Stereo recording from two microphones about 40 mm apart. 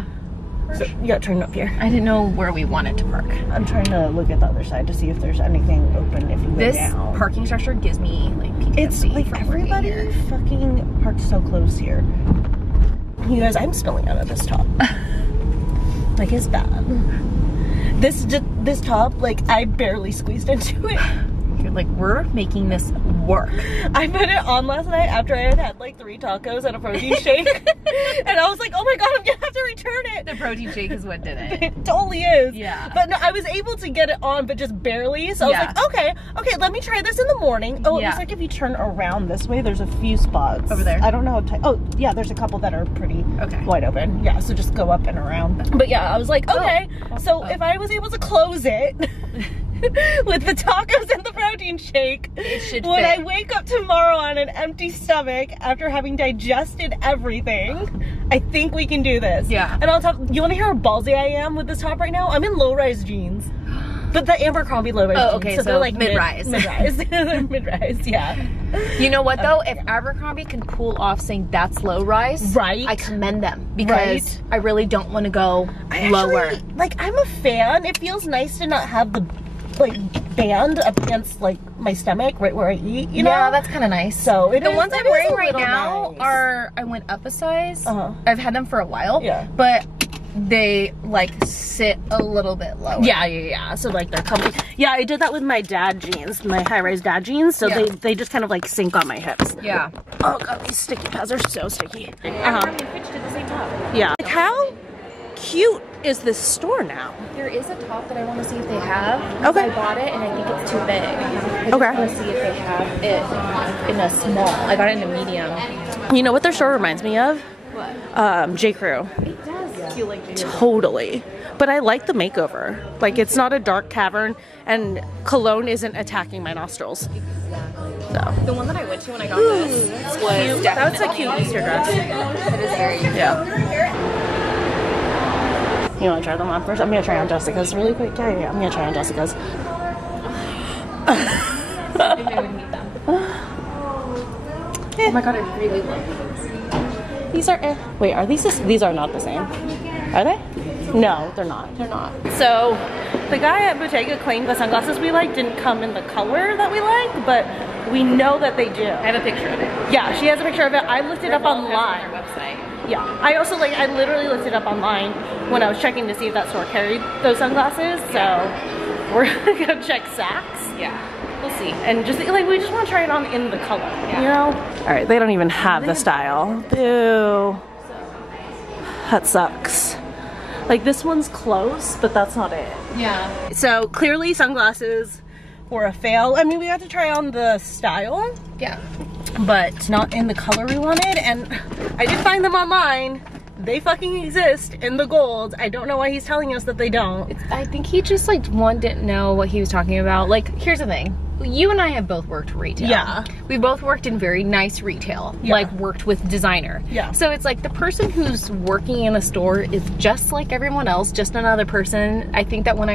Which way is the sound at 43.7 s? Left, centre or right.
Centre.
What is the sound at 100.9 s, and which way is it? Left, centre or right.
Chopping, centre.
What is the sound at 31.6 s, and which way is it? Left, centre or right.
Speech, left.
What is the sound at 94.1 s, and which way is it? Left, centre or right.
A woman's voice, centre.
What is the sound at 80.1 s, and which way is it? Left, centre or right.
Speech, centre.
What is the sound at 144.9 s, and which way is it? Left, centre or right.
A woman's voice, centre.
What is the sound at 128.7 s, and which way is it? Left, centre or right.
Speech, centre.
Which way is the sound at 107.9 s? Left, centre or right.
Centre.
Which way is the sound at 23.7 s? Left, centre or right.
Centre.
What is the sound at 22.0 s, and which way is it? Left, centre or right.
Speech, centre.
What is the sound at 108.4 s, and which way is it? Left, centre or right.
A woman's voice, right.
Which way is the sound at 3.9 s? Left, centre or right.
Centre.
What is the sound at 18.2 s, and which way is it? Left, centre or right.
Speech, centre.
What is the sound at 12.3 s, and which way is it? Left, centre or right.
Mechanisms, right.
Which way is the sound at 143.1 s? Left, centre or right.
Centre.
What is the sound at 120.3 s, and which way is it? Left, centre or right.
A woman's voice, centre.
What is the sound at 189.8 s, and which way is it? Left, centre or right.
Speech, centre.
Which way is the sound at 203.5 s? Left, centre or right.
Centre.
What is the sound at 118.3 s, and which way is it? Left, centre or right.
A woman's voice, centre.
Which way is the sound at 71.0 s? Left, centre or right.
Centre.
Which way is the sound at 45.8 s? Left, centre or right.
Centre.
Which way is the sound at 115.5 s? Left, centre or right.
Centre.